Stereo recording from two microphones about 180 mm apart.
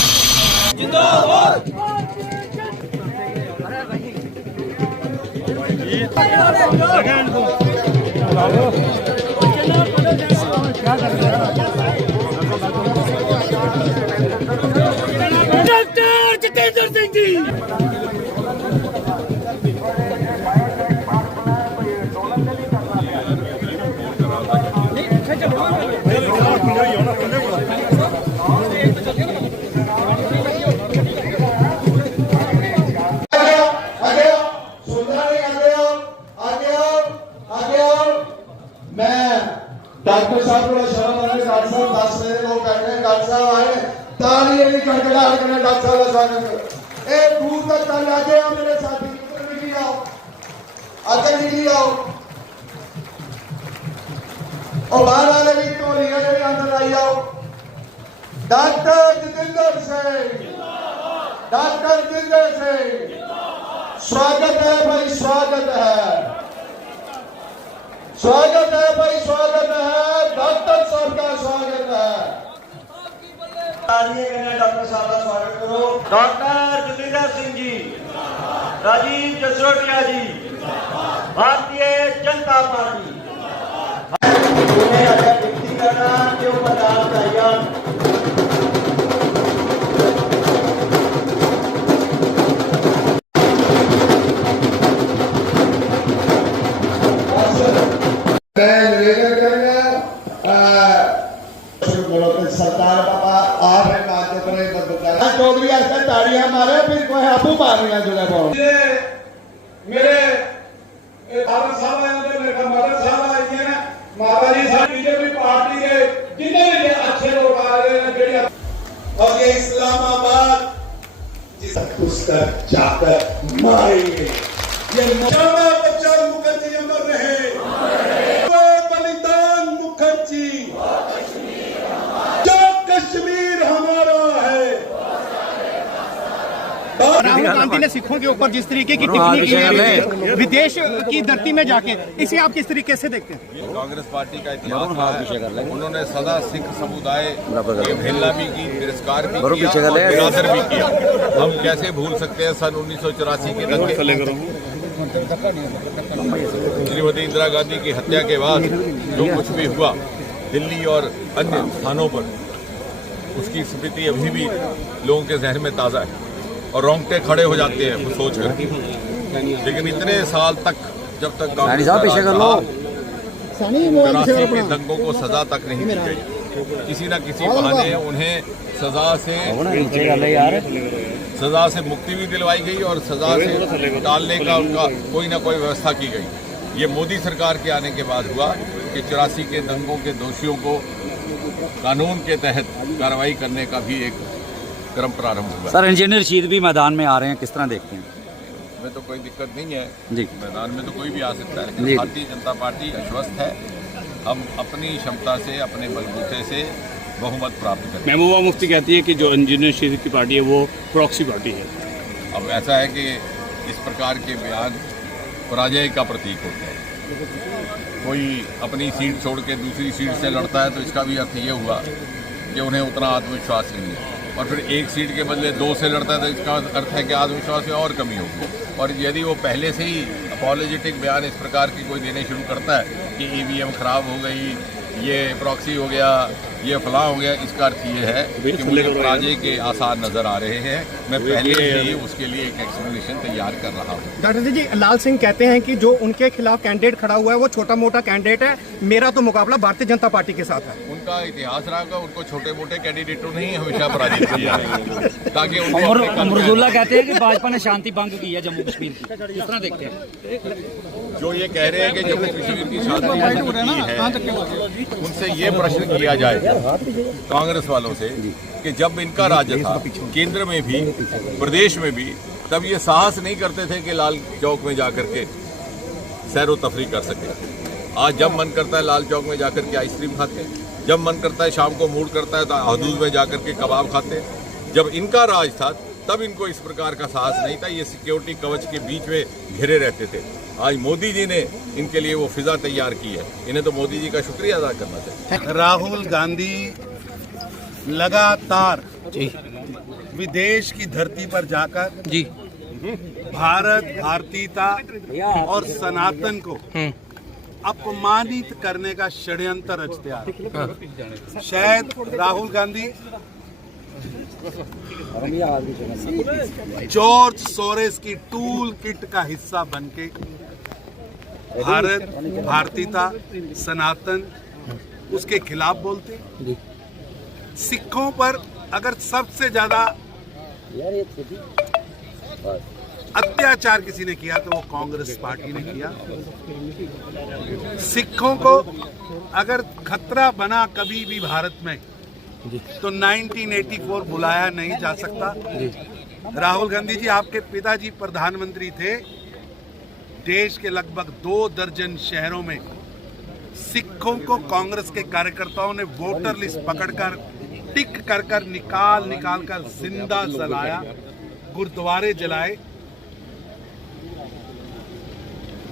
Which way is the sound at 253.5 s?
Centre (ahead or behind).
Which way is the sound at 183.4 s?
60° right (ahead or behind).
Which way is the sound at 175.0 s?
5° right (ahead or behind).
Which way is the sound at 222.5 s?
5° right (ahead or behind).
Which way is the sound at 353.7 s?
5° right (ahead or behind).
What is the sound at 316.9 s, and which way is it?
Speech, 10° right (ahead or behind).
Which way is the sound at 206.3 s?
Centre (ahead or behind).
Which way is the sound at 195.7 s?
20° right (ahead or behind).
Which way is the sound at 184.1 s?
5° right (ahead or behind).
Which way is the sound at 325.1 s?
10° right (ahead or behind).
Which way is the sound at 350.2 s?
10° right (ahead or behind).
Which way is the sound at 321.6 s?
5° right (ahead or behind).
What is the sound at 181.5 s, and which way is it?
A man's voice, 10° right (ahead or behind).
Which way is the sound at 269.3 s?
30° right (ahead or behind).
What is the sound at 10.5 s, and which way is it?
Music, 20° right (ahead or behind).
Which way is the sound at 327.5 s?
10° right (ahead or behind).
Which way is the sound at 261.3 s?
15° right (ahead or behind).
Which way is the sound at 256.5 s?
55° right (ahead or behind).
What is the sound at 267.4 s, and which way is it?
Speech, centre (ahead or behind).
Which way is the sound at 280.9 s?
Centre (ahead or behind).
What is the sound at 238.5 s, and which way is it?
A man's voice, 60° right (ahead or behind).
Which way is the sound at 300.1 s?
5° right (ahead or behind).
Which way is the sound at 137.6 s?
50° left (ahead or behind).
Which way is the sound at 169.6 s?
5° right (ahead or behind).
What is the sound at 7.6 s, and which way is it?
Music, 40° right (ahead or behind).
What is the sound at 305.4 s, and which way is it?
Speech, 10° right (ahead or behind).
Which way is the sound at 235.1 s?
Centre (ahead or behind).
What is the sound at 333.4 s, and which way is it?
A man's voice, 10° right (ahead or behind).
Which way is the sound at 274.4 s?
5° right (ahead or behind).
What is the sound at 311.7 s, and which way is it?
Speech, 10° right (ahead or behind).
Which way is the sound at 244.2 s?
65° left (ahead or behind).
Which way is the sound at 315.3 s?
50° left (ahead or behind).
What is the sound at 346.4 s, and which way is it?
A man's voice, 10° right (ahead or behind).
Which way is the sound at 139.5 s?
25° right (ahead or behind).